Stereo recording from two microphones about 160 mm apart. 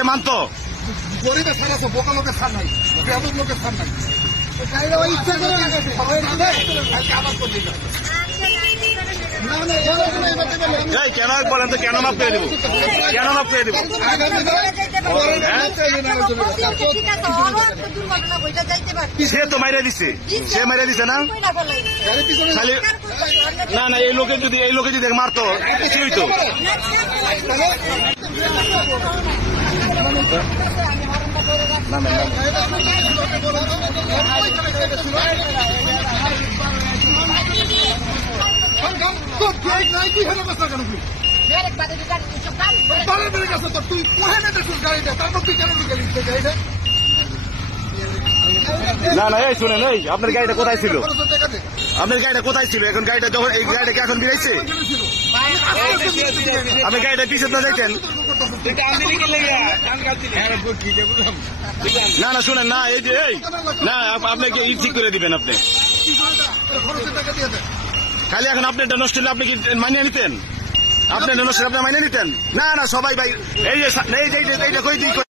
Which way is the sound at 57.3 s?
20° right (ahead or behind).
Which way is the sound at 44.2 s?
20° right (ahead or behind).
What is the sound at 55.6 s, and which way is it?
A man's voice, 20° right (ahead or behind).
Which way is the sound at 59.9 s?
70° right (ahead or behind).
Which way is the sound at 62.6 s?
25° right (ahead or behind).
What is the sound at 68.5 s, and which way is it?
A man's voice, 40° right (ahead or behind).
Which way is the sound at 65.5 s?
20° right (ahead or behind).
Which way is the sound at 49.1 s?
20° right (ahead or behind).